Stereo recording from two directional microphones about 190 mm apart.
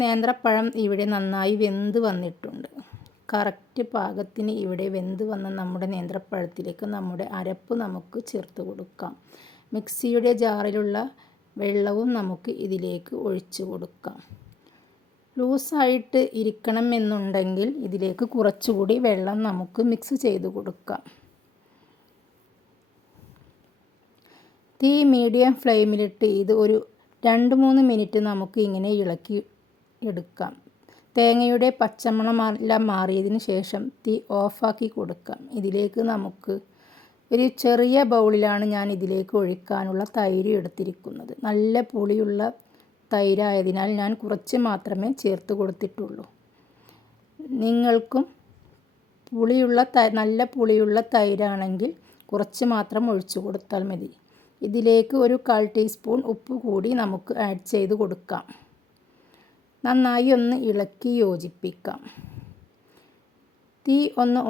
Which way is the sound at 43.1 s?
20° left (ahead or behind).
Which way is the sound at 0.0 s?
20° left (ahead or behind).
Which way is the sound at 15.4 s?
20° left (ahead or behind).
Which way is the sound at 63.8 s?
20° left (ahead or behind).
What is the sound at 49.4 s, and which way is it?
A woman's voice, 20° left (ahead or behind).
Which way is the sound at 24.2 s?
20° left (ahead or behind).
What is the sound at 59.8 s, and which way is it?
A woman's voice, 15° left (ahead or behind).